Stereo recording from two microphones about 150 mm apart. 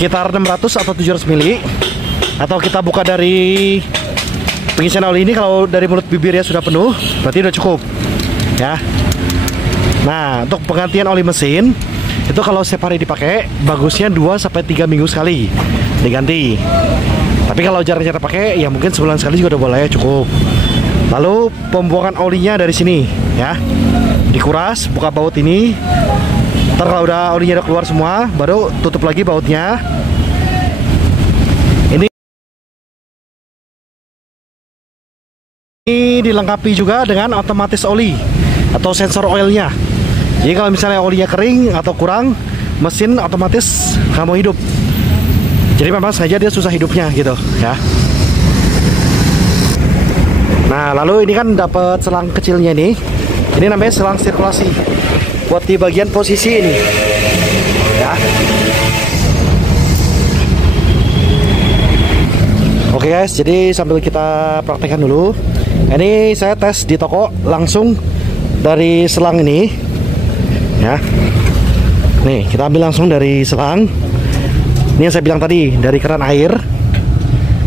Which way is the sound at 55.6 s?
Centre (ahead or behind).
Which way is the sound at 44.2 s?
30° right (ahead or behind).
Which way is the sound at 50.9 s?
15° right (ahead or behind).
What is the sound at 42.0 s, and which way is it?
Speech, 25° right (ahead or behind).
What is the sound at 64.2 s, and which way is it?
Speech, 15° right (ahead or behind).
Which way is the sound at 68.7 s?
5° left (ahead or behind).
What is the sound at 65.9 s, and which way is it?
Speech, 5° right (ahead or behind).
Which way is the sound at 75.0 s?
Centre (ahead or behind).